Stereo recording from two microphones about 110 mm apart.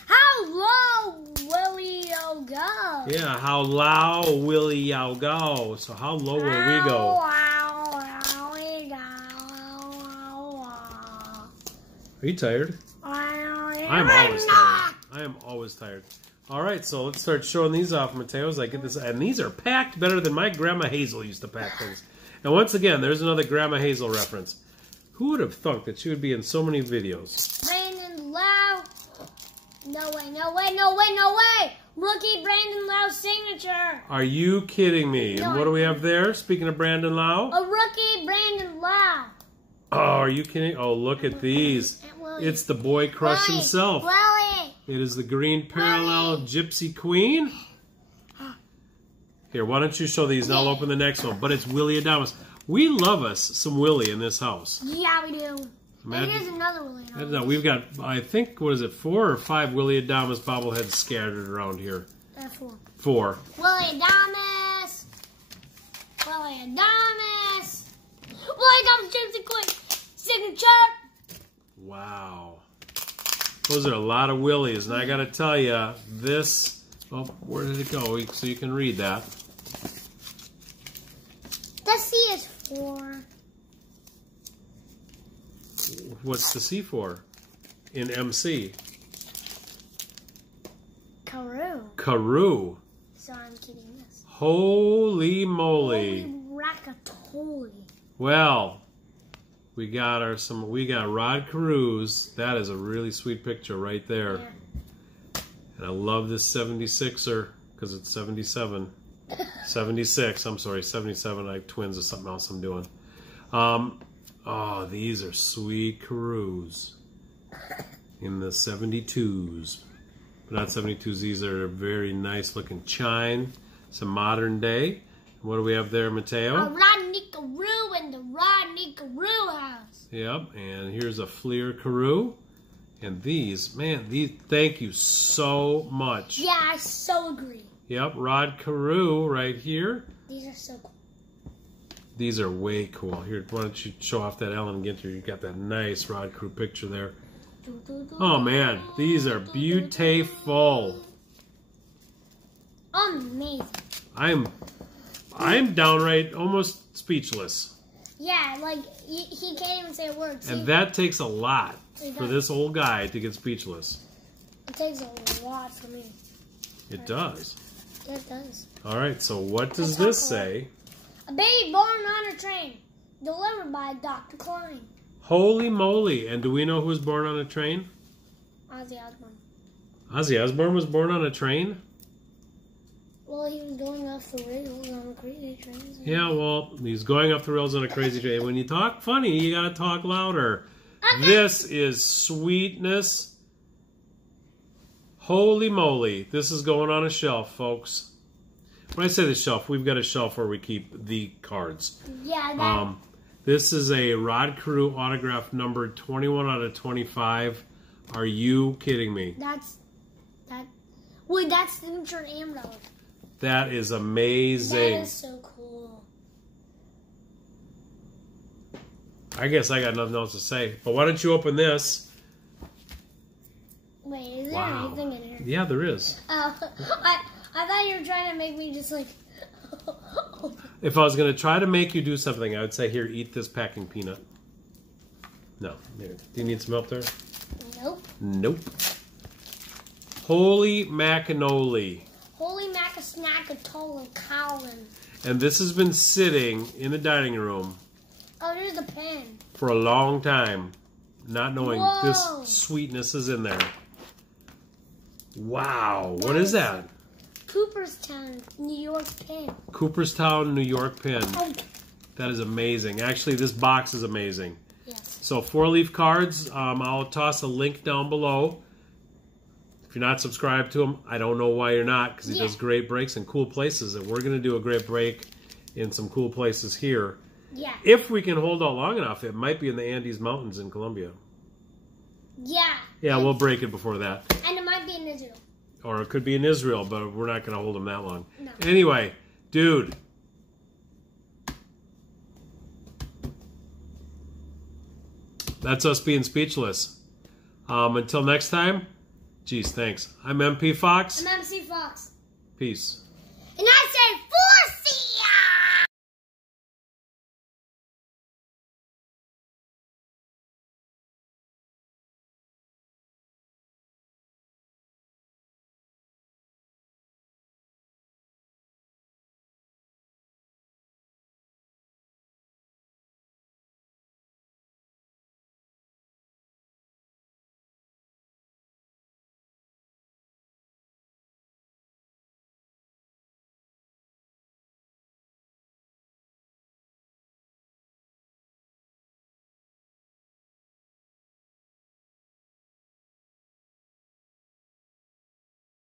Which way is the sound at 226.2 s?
35° left (ahead or behind).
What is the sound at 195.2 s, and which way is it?
Speech, 10° right (ahead or behind).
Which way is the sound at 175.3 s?
25° right (ahead or behind).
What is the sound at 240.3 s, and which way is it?
Speech, 10° right (ahead or behind).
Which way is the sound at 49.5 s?
15° right (ahead or behind).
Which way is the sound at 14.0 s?
30° left (ahead or behind).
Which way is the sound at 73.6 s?
10° right (ahead or behind).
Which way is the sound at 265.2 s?
15° right (ahead or behind).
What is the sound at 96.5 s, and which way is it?
A child's voice, 25° left (ahead or behind).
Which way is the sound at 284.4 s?
35° left (ahead or behind).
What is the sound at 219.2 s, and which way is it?
Speech, 10° right (ahead or behind).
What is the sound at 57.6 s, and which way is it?
Speech, 15° right (ahead or behind).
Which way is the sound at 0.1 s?
25° left (ahead or behind).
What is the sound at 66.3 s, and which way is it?
Child singing, 50° left (ahead or behind).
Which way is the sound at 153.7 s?
15° right (ahead or behind).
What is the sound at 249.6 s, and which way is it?
Speech, 10° right (ahead or behind).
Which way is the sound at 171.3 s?
30° left (ahead or behind).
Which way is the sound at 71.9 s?
15° right (ahead or behind).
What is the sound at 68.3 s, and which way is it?
A woman's voice, 40° left (ahead or behind).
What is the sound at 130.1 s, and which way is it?
Speech, 10° right (ahead or behind).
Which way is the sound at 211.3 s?
35° left (ahead or behind).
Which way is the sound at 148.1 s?
15° right (ahead or behind).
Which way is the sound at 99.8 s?
10° right (ahead or behind).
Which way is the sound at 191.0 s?
20° left (ahead or behind).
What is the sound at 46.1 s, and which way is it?
Speech, 15° right (ahead or behind).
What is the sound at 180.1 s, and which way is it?
Speech, 5° right (ahead or behind).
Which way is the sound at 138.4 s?
10° right (ahead or behind).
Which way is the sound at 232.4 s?
Centre (ahead or behind).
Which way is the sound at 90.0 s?
90° right.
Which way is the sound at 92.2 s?
15° right (ahead or behind).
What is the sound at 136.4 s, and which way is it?
A child's voice, 30° left (ahead or behind).